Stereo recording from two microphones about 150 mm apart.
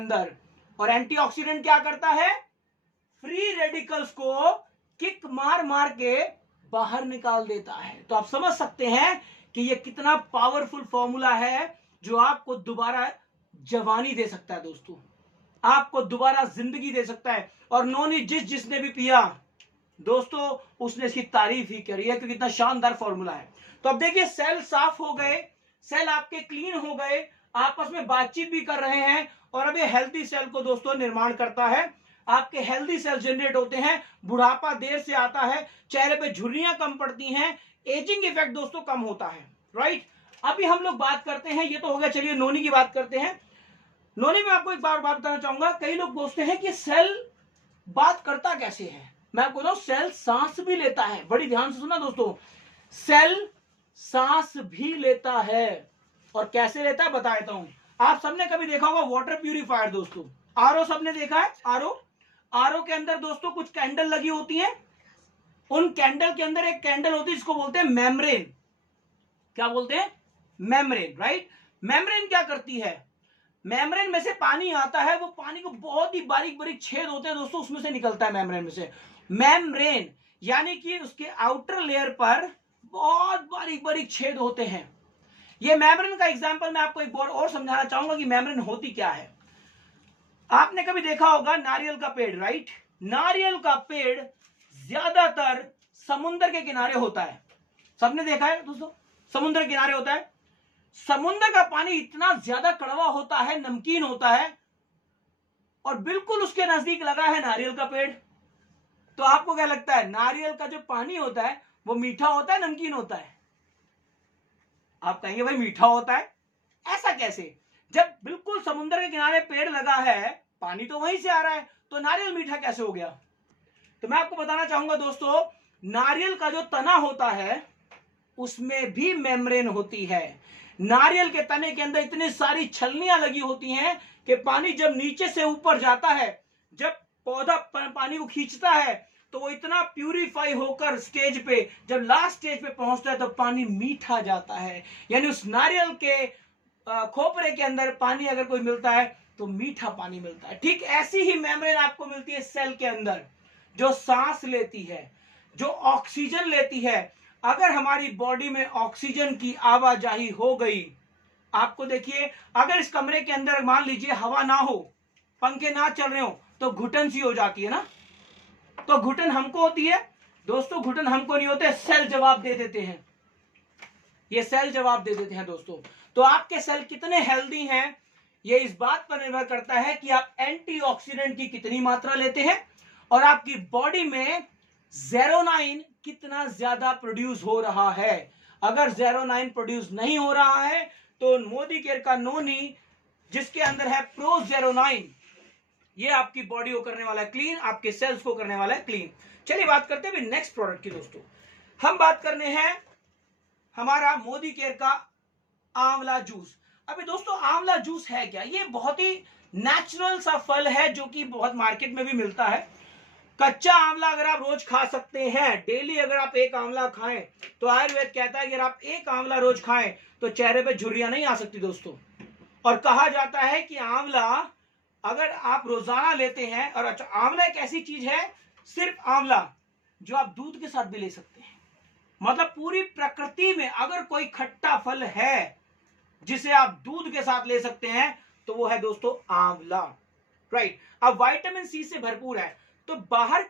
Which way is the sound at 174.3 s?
20° left (ahead or behind).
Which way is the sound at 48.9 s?
30° left (ahead or behind).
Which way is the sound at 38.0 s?
35° left (ahead or behind).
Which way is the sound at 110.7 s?
25° left (ahead or behind).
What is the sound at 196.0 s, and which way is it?
Speech, 20° left (ahead or behind).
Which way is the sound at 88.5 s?
15° left (ahead or behind).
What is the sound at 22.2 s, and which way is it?
Speech, 20° left (ahead or behind).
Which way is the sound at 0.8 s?
25° left (ahead or behind).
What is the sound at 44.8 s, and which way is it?
Speech, 25° left (ahead or behind).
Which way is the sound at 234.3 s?
20° left (ahead or behind).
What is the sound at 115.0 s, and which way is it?
Speech, 15° left (ahead or behind).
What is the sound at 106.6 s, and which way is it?
A man's voice, 10° left (ahead or behind).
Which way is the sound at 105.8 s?
25° left (ahead or behind).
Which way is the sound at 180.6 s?
20° left (ahead or behind).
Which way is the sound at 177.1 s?
25° left (ahead or behind).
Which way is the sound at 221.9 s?
30° left (ahead or behind).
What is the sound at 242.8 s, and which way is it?
Speech, 20° left (ahead or behind).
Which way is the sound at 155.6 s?
20° left (ahead or behind).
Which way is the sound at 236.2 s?
20° left (ahead or behind).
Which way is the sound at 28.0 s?
25° left (ahead or behind).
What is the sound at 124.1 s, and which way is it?
Speech, 20° left (ahead or behind).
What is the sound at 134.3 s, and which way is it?
Speech, 30° left (ahead or behind).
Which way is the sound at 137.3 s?
15° left (ahead or behind).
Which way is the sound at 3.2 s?
10° left (ahead or behind).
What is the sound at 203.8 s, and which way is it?
Speech, 20° left (ahead or behind).